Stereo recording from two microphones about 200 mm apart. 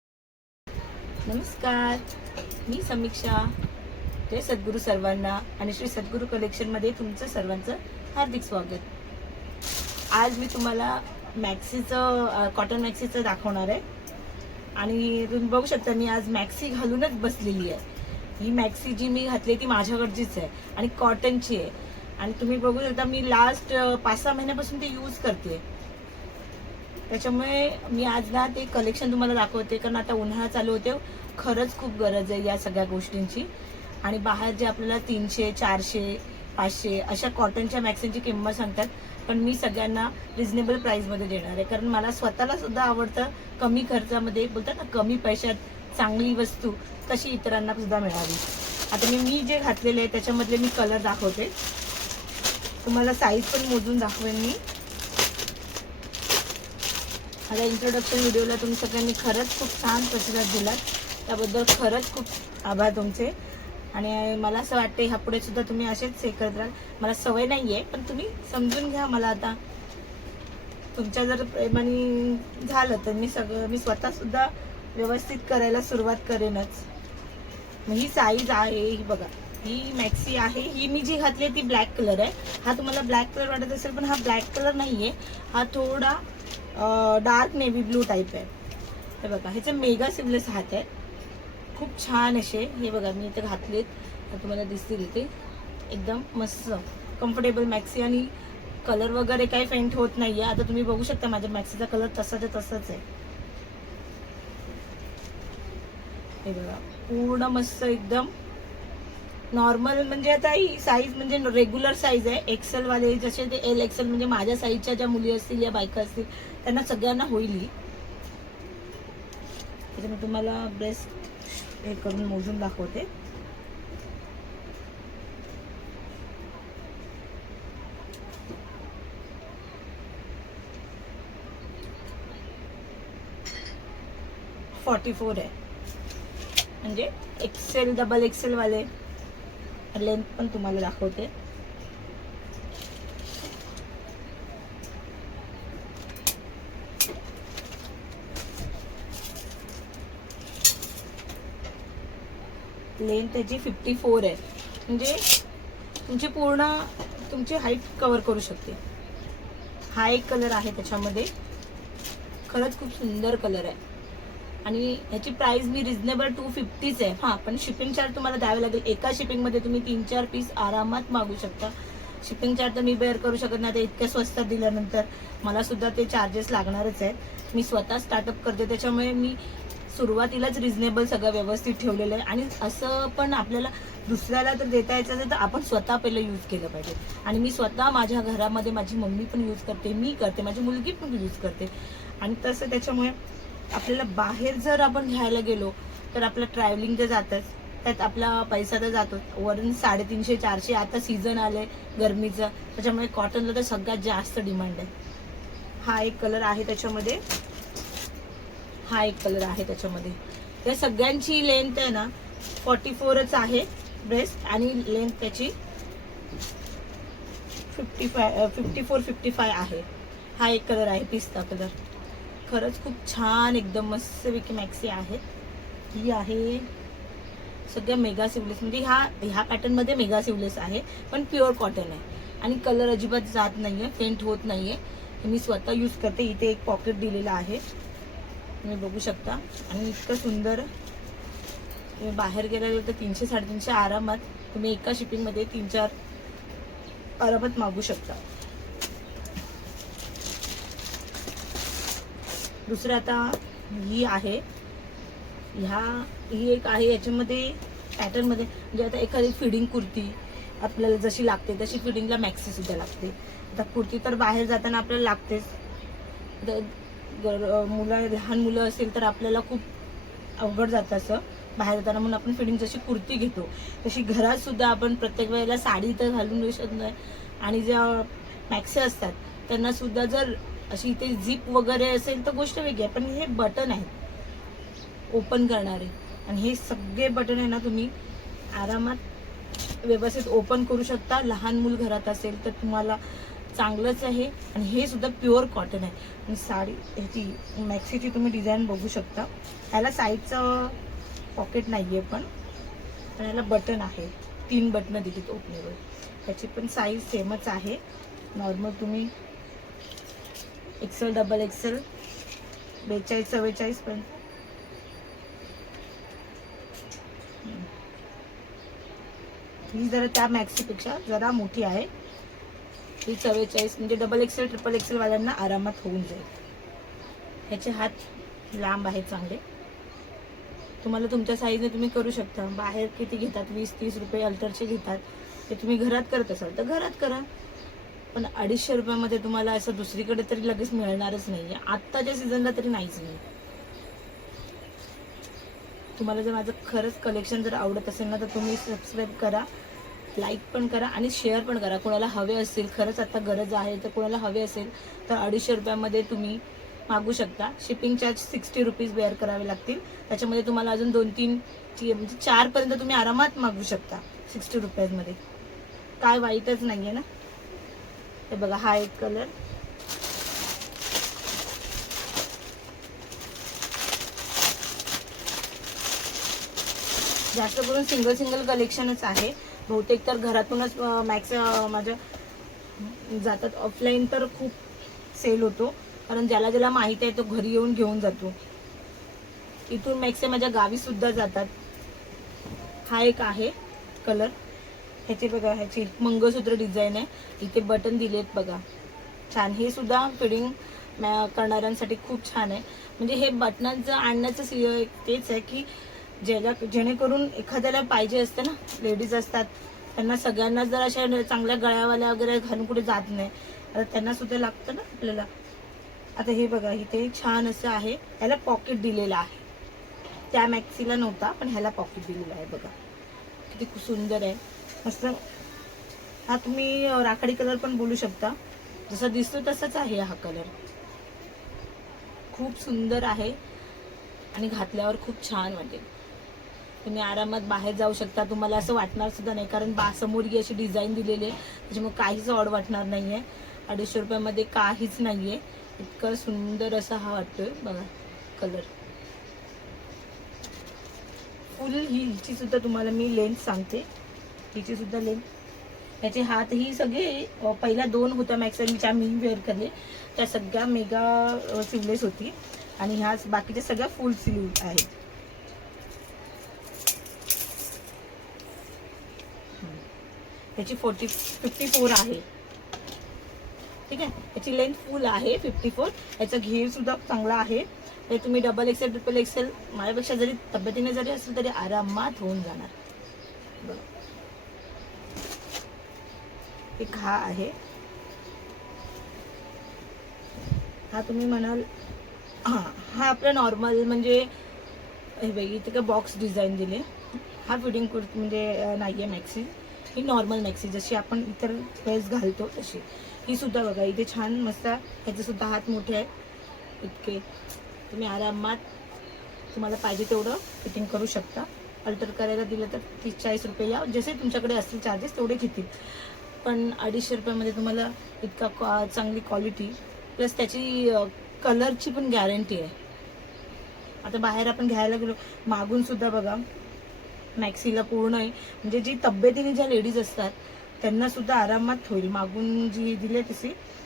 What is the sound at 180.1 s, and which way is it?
A woman's voice, 20° right (ahead or behind).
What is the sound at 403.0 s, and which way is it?
Speech, 20° right (ahead or behind).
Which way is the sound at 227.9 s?
20° right (ahead or behind).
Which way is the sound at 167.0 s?
20° right (ahead or behind).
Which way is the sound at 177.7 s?
20° right (ahead or behind).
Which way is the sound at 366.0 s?
20° right (ahead or behind).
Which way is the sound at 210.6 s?
20° right (ahead or behind).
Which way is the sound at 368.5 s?
20° right (ahead or behind).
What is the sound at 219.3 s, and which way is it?
A woman's voice, 20° right (ahead or behind).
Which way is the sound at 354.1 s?
20° right (ahead or behind).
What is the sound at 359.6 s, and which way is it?
A woman's voice, 20° right (ahead or behind).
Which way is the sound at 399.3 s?
15° right (ahead or behind).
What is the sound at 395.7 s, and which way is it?
Speech, 20° right (ahead or behind).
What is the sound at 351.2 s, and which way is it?
A woman's voice, 20° right (ahead or behind).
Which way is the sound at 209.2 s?
20° right (ahead or behind).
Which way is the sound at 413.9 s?
20° right (ahead or behind).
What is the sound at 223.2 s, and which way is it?
A woman's voice, 20° right (ahead or behind).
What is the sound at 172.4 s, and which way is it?
A woman's voice, 20° right (ahead or behind).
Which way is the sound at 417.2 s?
20° right (ahead or behind).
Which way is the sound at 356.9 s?
25° right (ahead or behind).